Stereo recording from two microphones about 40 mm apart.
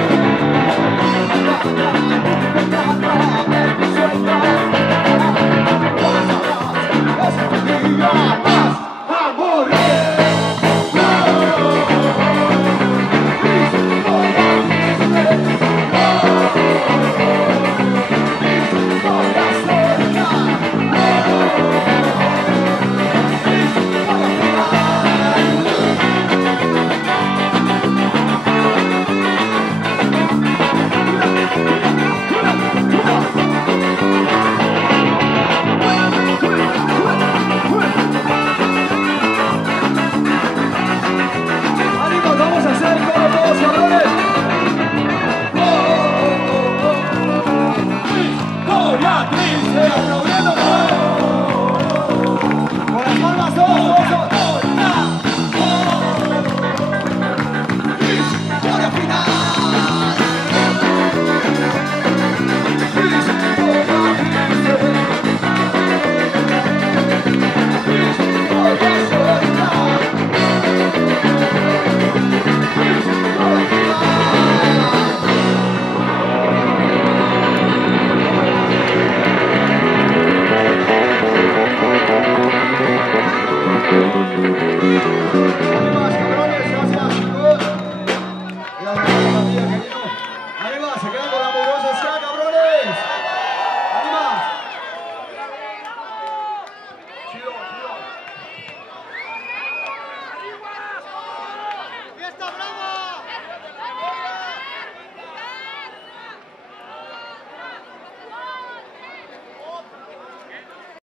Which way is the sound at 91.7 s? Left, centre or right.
Centre.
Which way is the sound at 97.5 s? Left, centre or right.
Left.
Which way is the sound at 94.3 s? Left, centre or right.
Left.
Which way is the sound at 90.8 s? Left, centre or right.
Centre.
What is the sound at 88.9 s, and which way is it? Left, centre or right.
Music, centre.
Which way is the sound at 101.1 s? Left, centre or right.
Centre.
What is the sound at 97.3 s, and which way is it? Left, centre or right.
Run, centre.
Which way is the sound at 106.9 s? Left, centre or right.
Centre.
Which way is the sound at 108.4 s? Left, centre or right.
Centre.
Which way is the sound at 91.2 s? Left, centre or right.
Left.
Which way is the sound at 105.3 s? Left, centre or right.
Left.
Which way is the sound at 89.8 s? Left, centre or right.
Left.